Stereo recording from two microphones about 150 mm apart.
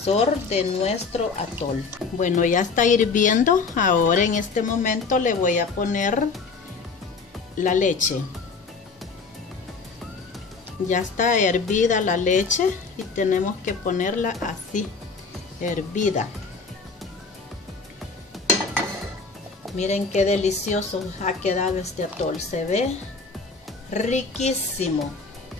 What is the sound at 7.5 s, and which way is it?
Speech, 60° left (ahead or behind).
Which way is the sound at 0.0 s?
45° left (ahead or behind).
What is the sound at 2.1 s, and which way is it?
Speech, 55° left (ahead or behind).